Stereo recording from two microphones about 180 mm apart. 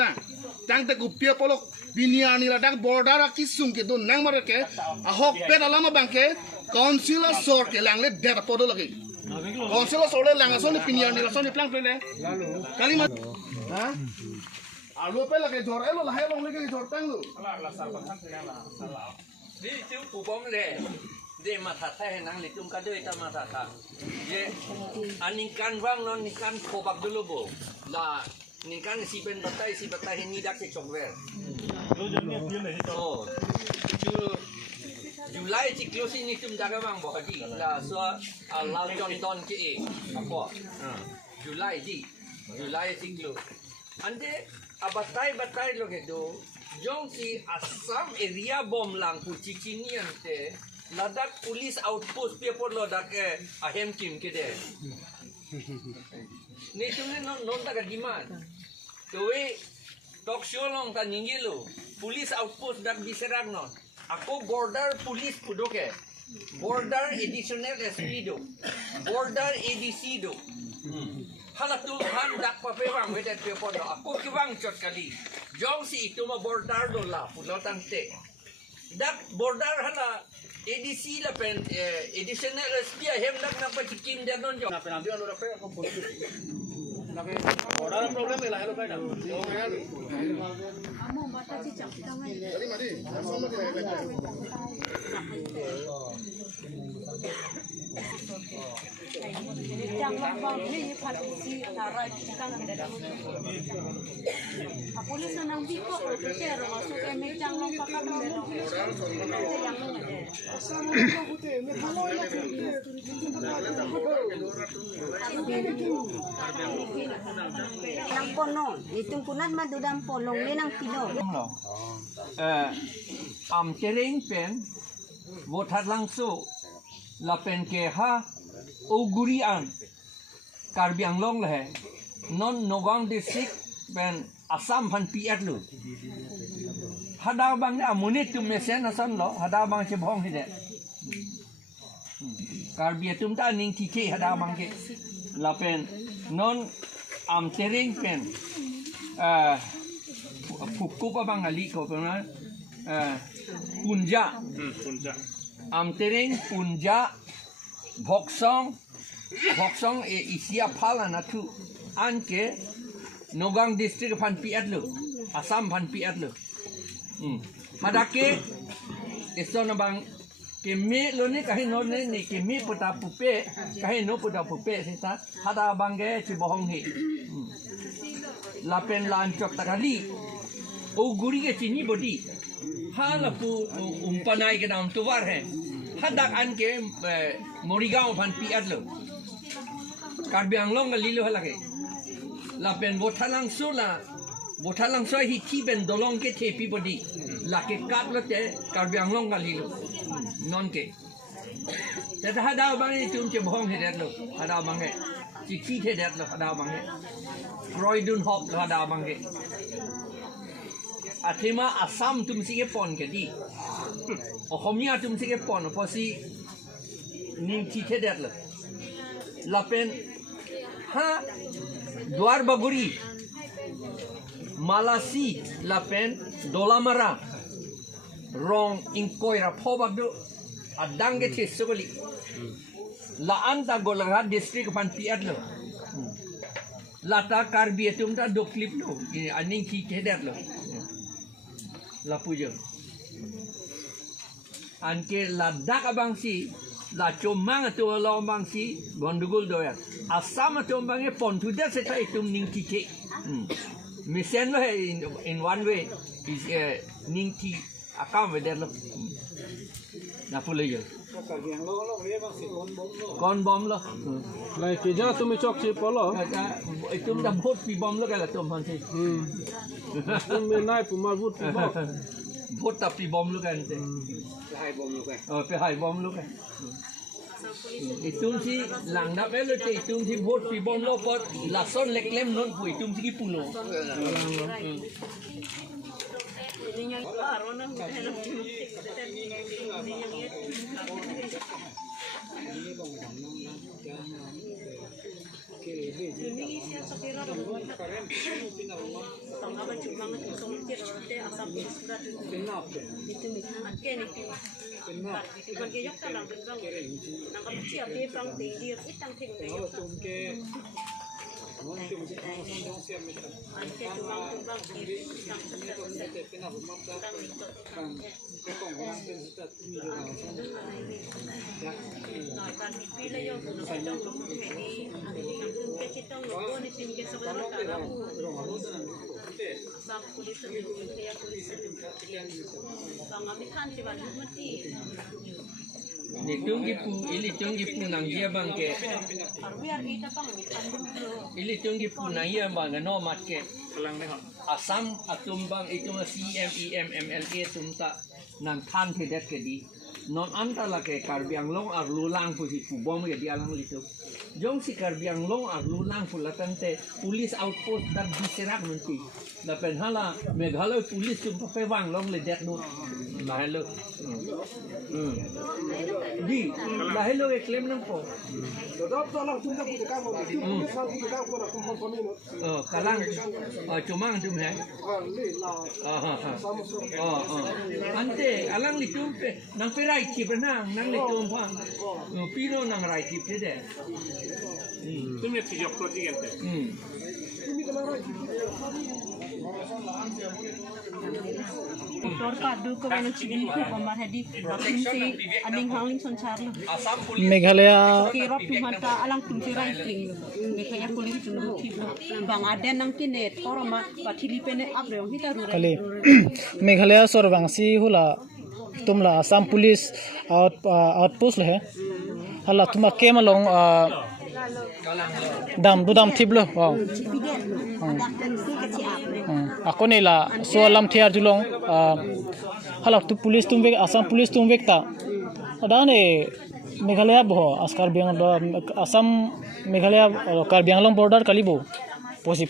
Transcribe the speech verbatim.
Dang te gupia polok biniani la dang bordara kisung ke don nang marke ahok pe alama bangke councilor sor ke langle der podo lagi councilor sor le lang asoni biniani la soni plan plan kali ma ha alo pe lagi jor elo la helong lagi jor tang lu ala la sar ban tang la sala ni tiu pu bom le de ma tha tha nang le tum ka dei ta ma tha tha ye aning kan wang non ni kan khobak dulu bo la ni kan si pen batai si batai ni dak ke chokwer lo jam ni pian le to ju Julai ci close ni tum jaga bang bo haji la so Allah jon don ke e apa ha Julai ji Julai ci close ande abatai batai lo ke do jong si Assam area bom lang pu cicini ante ladak police outpost pe por lo dak e ahem kim ke de ni tumne non non ta demand to we talk show long ta ningilo police outpost dak biserag non ako border police pudoke border additional S P do border A D C do hala tu han dak pa pe wang we pe por ako ki wang chot kali jong si itu ma border do la pulotan te dak border hala A D C la pen additional S P hem dak na pa chikim de non jo na pe na dio no pe ko police na pe border problem la hello kai da amo mata chi chak ta ngai mari mari so ma de jang lang bang ni phat si tara chi kang ke da a police nang bi ko ke ro so ke me jang lang pa ka do yang ngai asam ko hute me bhalo la nang pono itung kunat ma dudam polong le nang pilo eh am kereng pen votat langso la pen ke ha ogurian Karbi Anglong le non Nowang district pen Assam phan piat lu hada bang ne amunit tum mesen asan lo hada bang che bhong hi de Karbi tum ta ning ki ke hada bang ke la pen non am tereng pen eh pukku pa bang ali ko pen eh punja punja am tereng punja Voksong Voksong e isia phala na tu anke Nogang district phan piat lu Assam phan piat lu hm madake esona bang ke me lo ni kahi no ne ni ke me puta pupe kahi no puta pupe sita hada bang ge chi bohong hi la pen lan chok takali o guri ke chini bodi hala pu umpanai ke nam tu war hai hadak an ke Morigao phan piat lo Karbi Anglong ga lilo halake la pen bothalang sula bothalang so hi thi ben dolong ke thepi bodi la ke kat lo te Karbi Anglong ga lilo non ke te hada bang ni tum che bhong he det lo hada bang he chi chi the det lo hada bang he Roydun hop hada bang he athema Assam tum si ke pon ke di Ohomia tum si ke pon po si ning chi the det lo la pen ha Dwar Baguri Malasi la pen Dolamara rong ingkoira phobabdu adange thi suguli la anta golaghat district pan piat lo lata karbi tumta do clip lo aning ki keder lo la pujo anke la dak abangsi la chomang tu lo bangsi gondugul doya asam chombang e pon tu da se tai tum ning ki ke mission lo in in one way is uh, ning ki akam weder lo na puleyo con bom lo lại chỉ cho tôi mới chọc chỉ bỏ lo chúng ta hút phi bom lo cái là tôm hơn thì chúng mình nay phụ mà hút phi bom hút tập phi bom lo cái này hai bom lo cái ờ phải hai bom lo cái itung si lang na pelo te itung si hút phi bom lo pot là son lek lem non pui itung si pulo Litung gipu, litung gipu nang dia bang ke. Litung gipu nang dia bang no mat ke. Asam atum bang itu C M E M M L A tumta nang khan thedet ke di. Non anta la ke Karbiang long ar lulang pu si pu bom ke di alang litu. Jong si Karbiang long ar lulang pu latante police outpost dak diserak nanti. Da penhala Meghalaya police tum pe wang long le det no. Lah hello. Hmm. Di, lah hello e claim nang po. Dodop tolong tumta pu ka mo. Tum pu ka ko kum pon pon no. Oh, kalang. Oh, cumang tum hai. Ah, li la. Ah ha ha. Oh, oh. Ante alang li tum pe nang pe rai ki benang nang li tum phang. Oh, piro nang rai ki pe de. Hmm. Tum ye ti jok project ente. Hmm. Ini kalau rai. Motor padu ko bang chini ko pambar hadi si aning hangling sonchar lo Meghalaya kiro pumata alang tumsi rai kling Meghalaya kuling tundu thibo bang aden nang kinet toroma pathili pene abrong hita rura kali Meghalaya sorwangsi hula tumla Assam police out outpost le hala tuma kemalong dam du dam thiblo wow ako nila so alam thiar julong halak tu police tumbe Assam police tumbe ta adane Meghalaya bo askar biang Assam Meghalaya Karbiang long border kalibo posip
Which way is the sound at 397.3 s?
50° right (ahead or behind).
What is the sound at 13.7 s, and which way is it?
Speech, 5° left (ahead or behind).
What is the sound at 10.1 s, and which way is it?
A man's voice, 50° right (ahead or behind).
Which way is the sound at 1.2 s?
75° right (ahead or behind).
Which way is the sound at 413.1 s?
20° right (ahead or behind).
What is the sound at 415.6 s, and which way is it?
A man's voice, 40° right (ahead or behind).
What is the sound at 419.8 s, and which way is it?
A man's voice, 25° right (ahead or behind).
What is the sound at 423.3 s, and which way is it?
A man's voice, 45° right (ahead or behind).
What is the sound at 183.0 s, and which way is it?
Speech, 65° right (ahead or behind).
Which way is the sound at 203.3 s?
65° right (ahead or behind).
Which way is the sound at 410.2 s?
50° right (ahead or behind).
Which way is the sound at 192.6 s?
65° right (ahead or behind).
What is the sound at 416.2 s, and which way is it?
A man's voice, 20° right (ahead or behind).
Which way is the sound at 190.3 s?
65° right (ahead or behind).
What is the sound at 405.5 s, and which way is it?
A man's voice, 50° right (ahead or behind).